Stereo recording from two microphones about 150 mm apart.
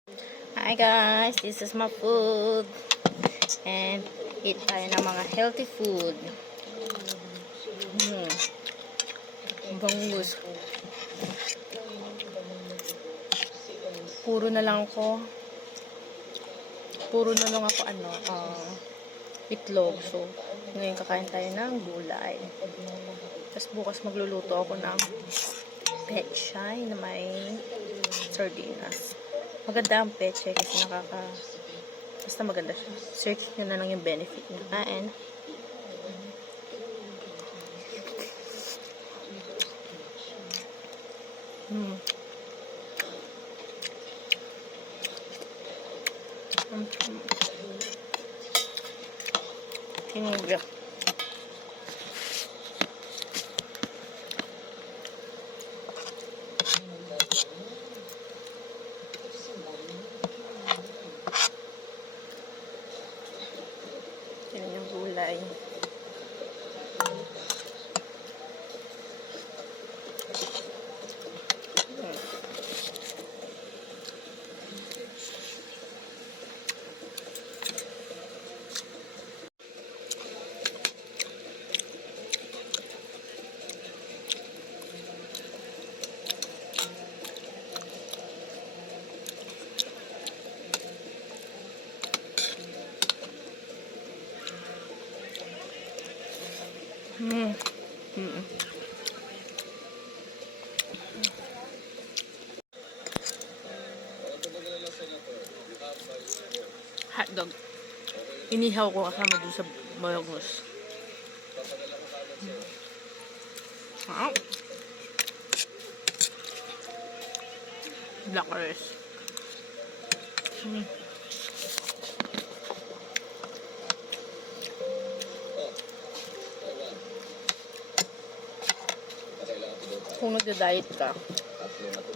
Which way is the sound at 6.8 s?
25° right (ahead or behind).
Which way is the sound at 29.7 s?
15° right (ahead or behind).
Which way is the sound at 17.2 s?
25° right (ahead or behind).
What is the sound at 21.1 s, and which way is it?
Speech, 15° right (ahead or behind).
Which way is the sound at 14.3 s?
20° right (ahead or behind).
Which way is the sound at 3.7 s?
20° right (ahead or behind).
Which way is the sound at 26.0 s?
15° right (ahead or behind).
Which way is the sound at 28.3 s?
15° right (ahead or behind).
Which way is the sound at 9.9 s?
20° right (ahead or behind).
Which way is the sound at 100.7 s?
35° left (ahead or behind).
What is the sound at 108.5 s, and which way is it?
Speech, 10° right (ahead or behind).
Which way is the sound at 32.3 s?
15° right (ahead or behind).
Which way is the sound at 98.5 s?
30° left (ahead or behind).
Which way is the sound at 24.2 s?
15° right (ahead or behind).